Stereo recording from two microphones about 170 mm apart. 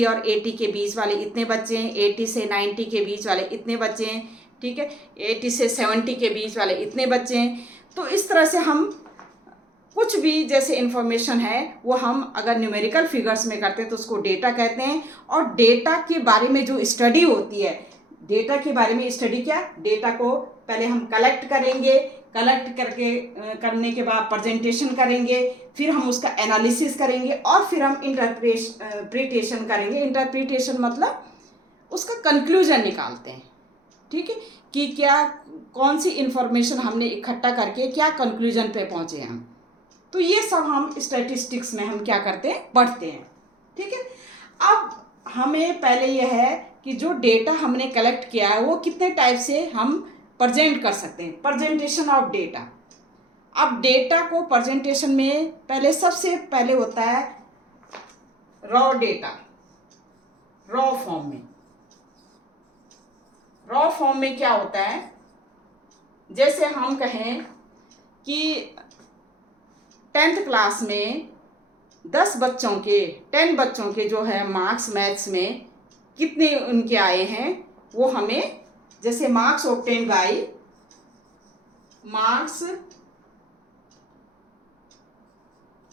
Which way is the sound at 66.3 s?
10° right (ahead or behind).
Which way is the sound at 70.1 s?
15° right (ahead or behind).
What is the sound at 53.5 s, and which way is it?
A woman's voice, 30° right (ahead or behind).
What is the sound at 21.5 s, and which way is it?
A woman's voice, 15° right (ahead or behind).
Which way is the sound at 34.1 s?
25° right (ahead or behind).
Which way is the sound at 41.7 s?
30° right (ahead or behind).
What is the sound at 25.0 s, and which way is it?
A woman's voice, 30° right (ahead or behind).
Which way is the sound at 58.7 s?
15° right (ahead or behind).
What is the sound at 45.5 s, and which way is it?
A woman's voice, 30° right (ahead or behind).